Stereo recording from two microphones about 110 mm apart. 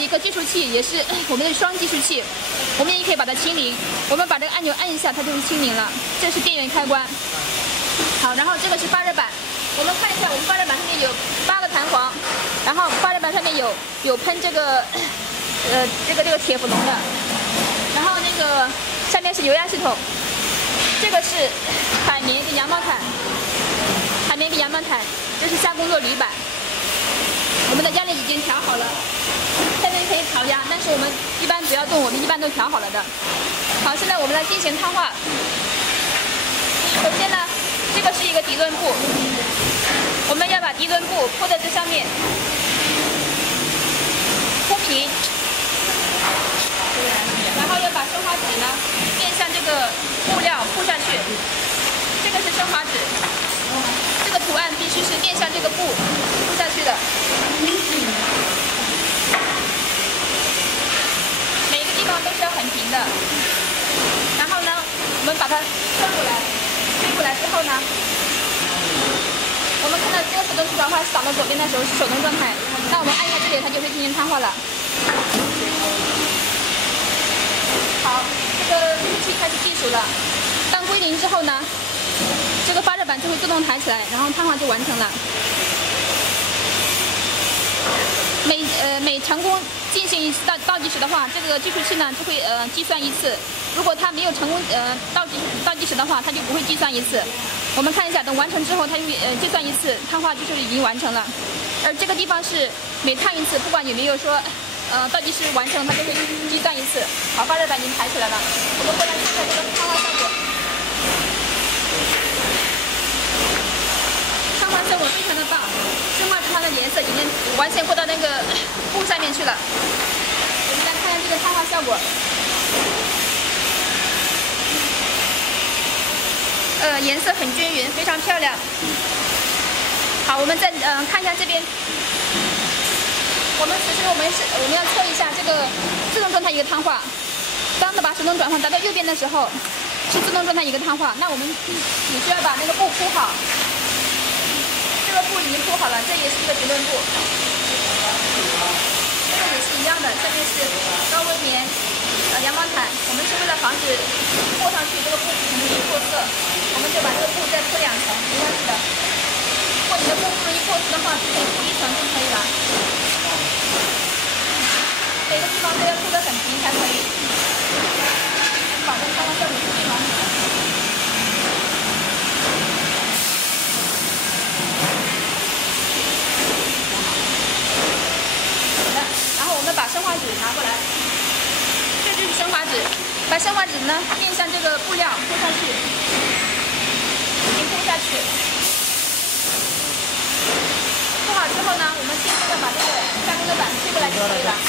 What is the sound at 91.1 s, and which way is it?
Speech, 55° right (ahead or behind).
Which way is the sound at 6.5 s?
45° right (ahead or behind).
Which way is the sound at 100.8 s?
50° right (ahead or behind).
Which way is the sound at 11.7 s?
45° right (ahead or behind).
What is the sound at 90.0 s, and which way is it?
Speech, 45° right (ahead or behind).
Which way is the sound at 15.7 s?
20° right (ahead or behind).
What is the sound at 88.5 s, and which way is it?
Music, 45° right (ahead or behind).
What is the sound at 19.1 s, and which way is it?
Speech, 20° right (ahead or behind).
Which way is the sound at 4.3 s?
50° right (ahead or behind).